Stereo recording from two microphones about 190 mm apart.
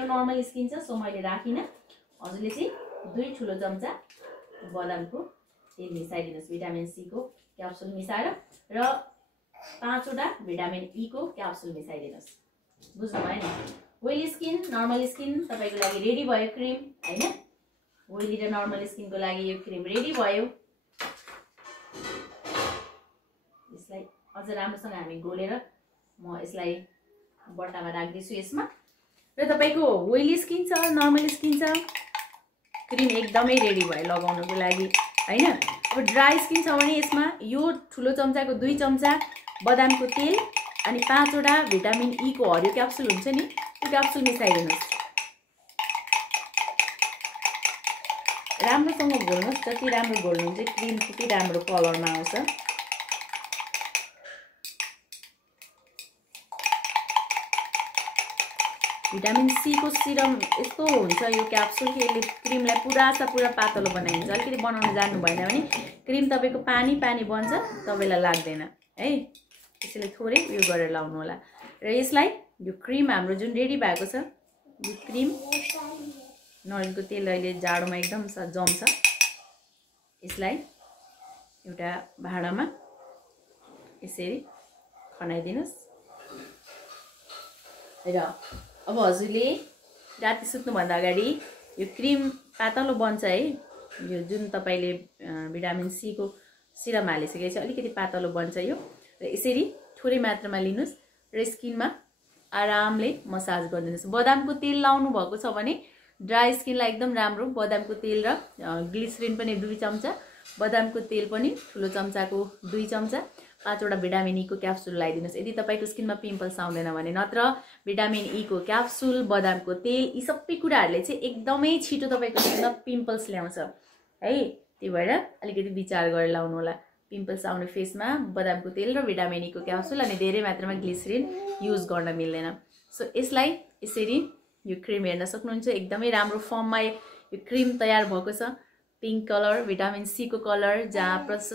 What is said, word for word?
Normal skin छ सो मैले राखिन। हजुरले चाहिँ दुई ठुलो चम्चा बदामको तेल मिसाइदिनुस्, भिटामिन सी को क्याप्सुल मिसाएर र पाँचवटा भिटामिन ई को क्याप्सुल मिसाइदिनुस्। बुझ्नु भयो नि? ओइली स्किन नर्मल स्किन तपाईको लागि रेडी भयो क्रिम हैन। ओइली र नर्मल स्किन को लागि यो क्रिम रेडी भयो। यसलाई अझ राम्रोसँग हामी घोलेर म यसलाई बट्टामा राख्दिछु यसमा। र तपाईको ओइली स्किन छ नर्मल स्किन छ क्रिम एकदमै रेडी भयो लगाउनको लागि हैन। अब ड्राई स्किन छ भने यसमा यो ठुलो चम्चाको दुई चम्चा बदामको तेल अनि पाँचवटा भिटामिन ई को हरियो क्याप्सुल हुन्छ नि त्यो क्याप्सुल मिसाइदिनुस्। राम्रोसँग घोल्नुस्, जति राम्रो घोल्नुहुन्छ क्रिम त्यति राम्रो कलरमा आउँछ। भिटामिन सी को सिरम यस्तो हुन्छ यो क्याप्सुल कि यसले क्रिमलाई पुरा सा पुरा पातलो बनाइन्छ। अलिकति बनाउन जान्नु भएन भने क्रिम तपाईको पानी पानी बन्छ, तपाईलाई लाग्दैन है। त्यसैले थोरै उयो गरेर लाउनु होला। र यसलाई यो क्रिम हाम्रो जुन रेडी भएको छ यो क्रिम नरिवलको तेल अहिले जाडोमा एकदम जम्छ। यसलाई एउटा भाँडामा यसरी खनाइदिनुस् र अब हजुरले राति सुत्नुभन्दा अगाडि यो क्रिम पातलो बन्छ है। यो जुन तपाईले भिटामिन सी को सिरम हालिसकेछ अलिकति पातलो बन्छ यो। र यसरी थोरै मात्रामा लिनुस् र स्किनमा आरामले मसाज गरिदिनुस्। बदामको तेल लाउनु भएको छ भने ड्राई स्किनलाई एकदम राम्रो बदामको तेल र ग्लिसरिन पनि दुई चम्चा, बदामको तेल पनि ठुलो चम्चाको दुई चम्चा, पाँचवटा भिटामिन ई को क्याप्सुल लगाइदिनुस्। यदि तपाईको स्किनमा पिम्पल्स आउँदैन भने नत्र भिटामिन ई को क्याप्सुल, बदामको तेल यी सबै कुराहरुले चाहिँ एकदमै छिटो तपाईको स्किनमा पिम्पल्स ल्याउँछ है। त्यही भएर अलिकति विचार गरेर लाउनु होला। पिम्पल्स आउने फेसमा बदामको तेल र भिटामिन ई को क्याप्सुल अनि धेरै मात्रामा ग्लिसरिन युज गर्न मिल्दैन। सो यसलाई यसरी यो क्रिम हेर्न सक्नुहुन्छ एकदमै राम्रो फर्ममा यो क्रिम तयार भएको छ। पिंक कलर भिटामिन सी को कलर जहाँ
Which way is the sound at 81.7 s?
5° left (ahead or behind).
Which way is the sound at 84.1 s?
10° left (ahead or behind).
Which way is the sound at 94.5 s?
10° left (ahead or behind).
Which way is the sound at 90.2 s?
5° left (ahead or behind).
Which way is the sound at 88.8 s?
20° right (ahead or behind).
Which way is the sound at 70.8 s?
5° left (ahead or behind).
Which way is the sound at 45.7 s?
5° left (ahead or behind).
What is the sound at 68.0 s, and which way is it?
Speech, 5° left (ahead or behind).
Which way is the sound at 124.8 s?
Centre (ahead or behind).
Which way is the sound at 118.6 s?
5° left (ahead or behind).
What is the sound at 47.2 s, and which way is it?
Cutlery, 5° left (ahead or behind).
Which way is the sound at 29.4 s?
10° left (ahead or behind).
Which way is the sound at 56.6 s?
5° left (ahead or behind).